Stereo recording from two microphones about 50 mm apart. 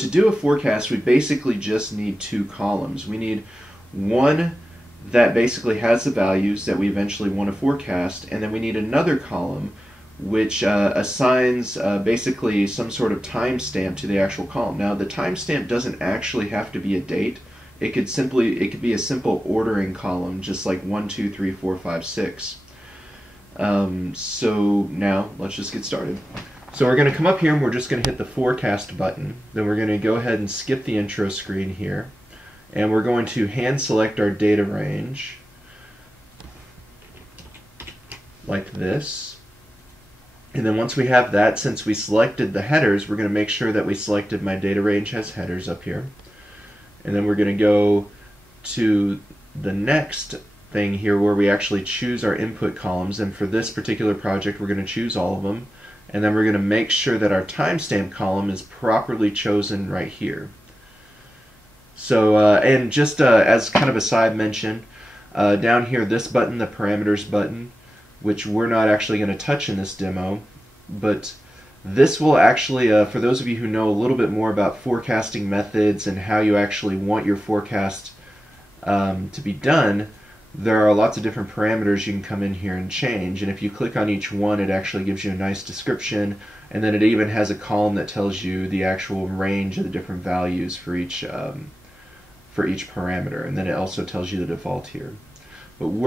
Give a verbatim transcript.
To do a forecast, we basically just need two columns. We need one that basically has the values that we eventually want to forecast, and then we need another column which uh, assigns uh, basically some sort of timestamp to the actual column. Now, the timestamp doesn't actually have to be a date. It could simply it could be a simple ordering column, just like one, two, three, four, five, six. Um, so now let's just get started. So we're going to come up here and we're just going to hit the forecast button. Then we're going to go ahead and skip the intro screen here. And we're going to hand select our data range like this. And then once we have that, since we selected the headers, we're going to make sure that we selected my data range has headers up here. And then we're going to go to the next thing here where we actually choose our input columns. And for this particular project, we're going to choose all of them. And then we're going to make sure that our timestamp column is properly chosen right here. So, uh, and just uh, as kind of a side mention, uh, down here, this button, the parameters button, which we're not actually going to touch in this demo, but this will actually, uh, for those of you who know a little bit more about forecasting methods and how you actually want your forecast um, to be done, there are lots of different parameters you can come in here and change, and if you click on each one, it actually gives you a nice description, and then it even has a column that tells you the actual range of the different values for each um, for each parameter, and then it also tells you the default here. But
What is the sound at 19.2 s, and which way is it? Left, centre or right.
Speech, centre.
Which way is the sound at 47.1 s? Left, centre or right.
Right.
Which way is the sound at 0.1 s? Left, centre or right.
Centre.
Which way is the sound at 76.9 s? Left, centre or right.
Centre.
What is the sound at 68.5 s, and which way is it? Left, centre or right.
Speech, centre.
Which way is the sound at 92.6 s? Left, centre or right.
Centre.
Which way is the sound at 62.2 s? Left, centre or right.
Right.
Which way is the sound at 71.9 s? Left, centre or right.
Centre.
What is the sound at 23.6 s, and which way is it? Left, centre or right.
Speech, right.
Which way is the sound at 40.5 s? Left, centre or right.
Right.